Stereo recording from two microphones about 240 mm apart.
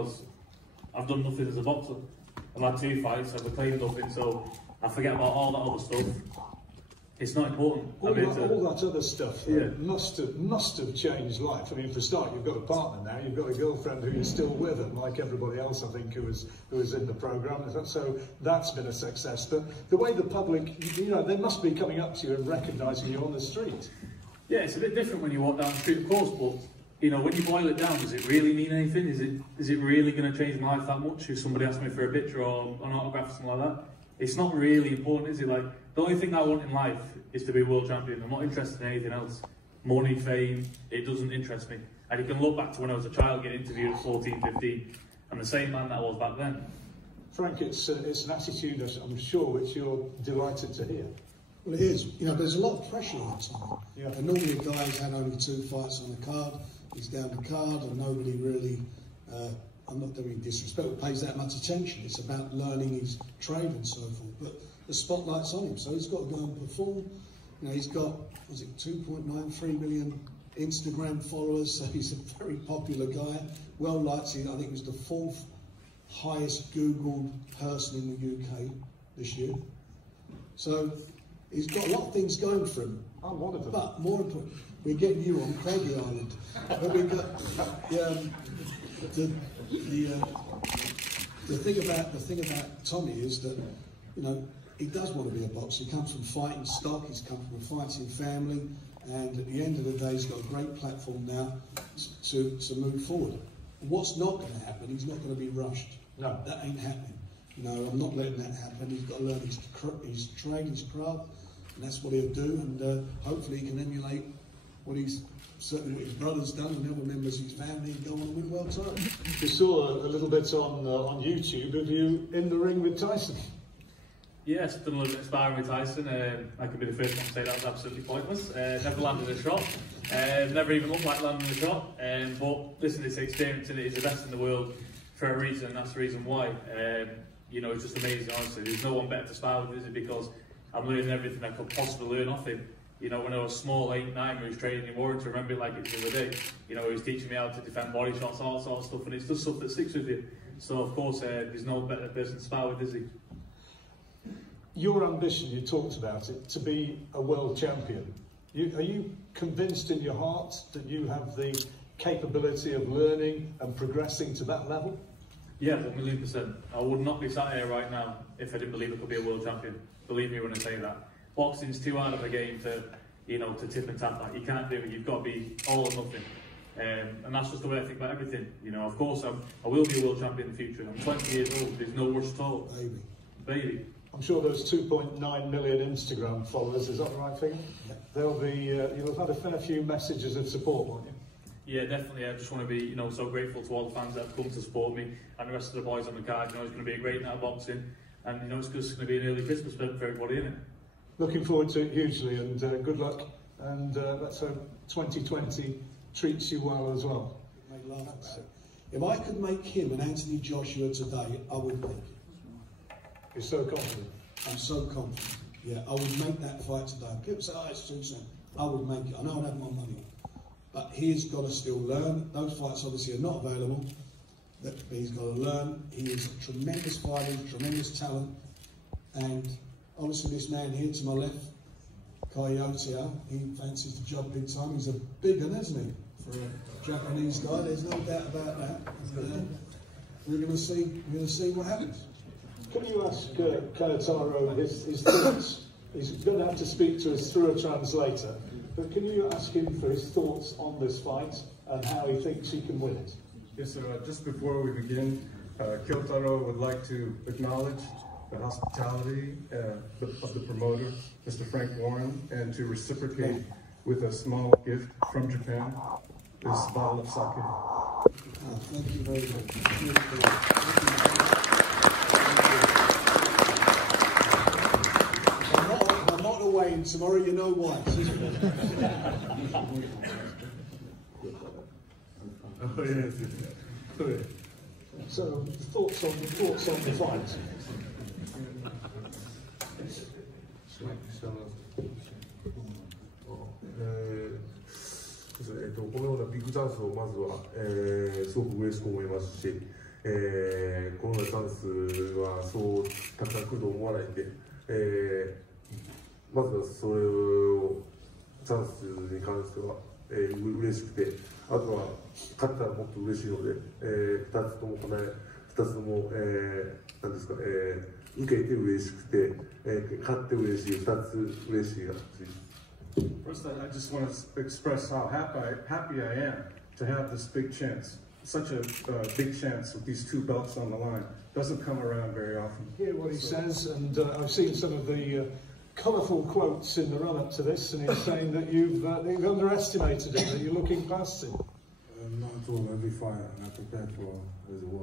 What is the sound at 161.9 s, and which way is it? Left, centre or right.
A man's voice, left.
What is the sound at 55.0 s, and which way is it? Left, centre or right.
A man's voice, left.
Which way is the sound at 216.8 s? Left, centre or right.
Left.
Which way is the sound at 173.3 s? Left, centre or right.
Left.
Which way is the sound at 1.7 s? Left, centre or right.
Left.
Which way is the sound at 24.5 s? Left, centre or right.
Left.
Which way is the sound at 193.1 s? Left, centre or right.
Left.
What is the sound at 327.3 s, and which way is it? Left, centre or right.
A man's voice, left.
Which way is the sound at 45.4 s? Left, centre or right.
Left.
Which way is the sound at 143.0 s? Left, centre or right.
Left.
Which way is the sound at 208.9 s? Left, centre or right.
Left.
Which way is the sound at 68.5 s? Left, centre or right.
Left.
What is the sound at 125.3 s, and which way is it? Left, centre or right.
Speech, left.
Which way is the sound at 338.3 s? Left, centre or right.
Left.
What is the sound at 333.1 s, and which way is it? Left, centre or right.
A man's voice, left.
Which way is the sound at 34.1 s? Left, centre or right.
Left.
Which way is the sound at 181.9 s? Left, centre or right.
Left.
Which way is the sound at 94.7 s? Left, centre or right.
Left.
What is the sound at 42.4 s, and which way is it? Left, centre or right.
A man's voice, left.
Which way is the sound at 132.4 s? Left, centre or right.
Left.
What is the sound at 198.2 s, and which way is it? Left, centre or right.
A man's voice, left.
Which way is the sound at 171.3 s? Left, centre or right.
Left.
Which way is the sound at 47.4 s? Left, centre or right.
Left.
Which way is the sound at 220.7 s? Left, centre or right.
Left.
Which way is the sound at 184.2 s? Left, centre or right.
Left.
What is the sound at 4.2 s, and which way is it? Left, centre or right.
A man's voice, left.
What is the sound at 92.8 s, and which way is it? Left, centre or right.
Speech, left.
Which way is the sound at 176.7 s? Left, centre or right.
Left.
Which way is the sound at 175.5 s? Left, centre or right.
Right.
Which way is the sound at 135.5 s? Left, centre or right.
Left.